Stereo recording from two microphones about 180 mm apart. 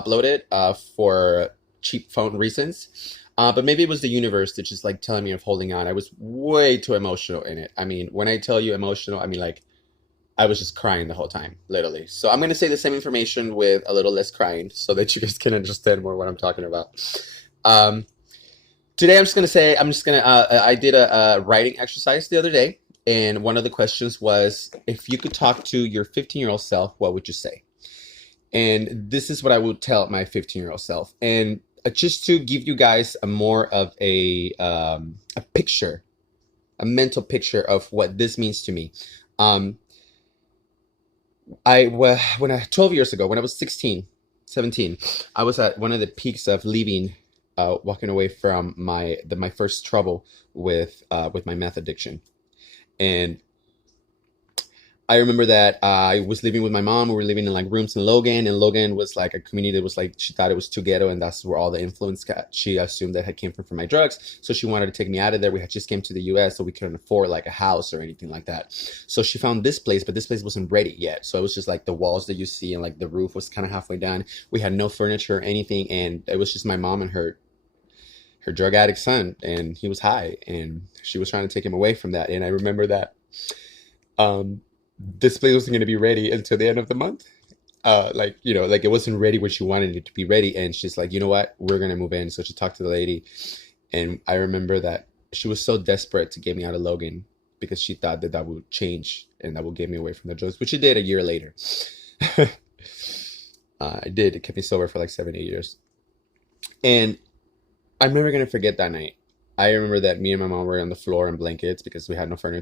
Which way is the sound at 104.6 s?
45° right (ahead or behind).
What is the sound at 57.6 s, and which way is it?
Speech, 30° right (ahead or behind).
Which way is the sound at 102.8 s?
45° right (ahead or behind).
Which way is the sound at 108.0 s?
45° right (ahead or behind).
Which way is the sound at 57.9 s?
50° right (ahead or behind).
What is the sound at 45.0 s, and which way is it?
Speech, 35° right (ahead or behind).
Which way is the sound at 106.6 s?
45° right (ahead or behind).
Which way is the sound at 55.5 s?
45° right (ahead or behind).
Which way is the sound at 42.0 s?
45° right (ahead or behind).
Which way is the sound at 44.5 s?
45° right (ahead or behind).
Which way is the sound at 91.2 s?
50° right (ahead or behind).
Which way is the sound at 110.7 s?
50° right (ahead or behind).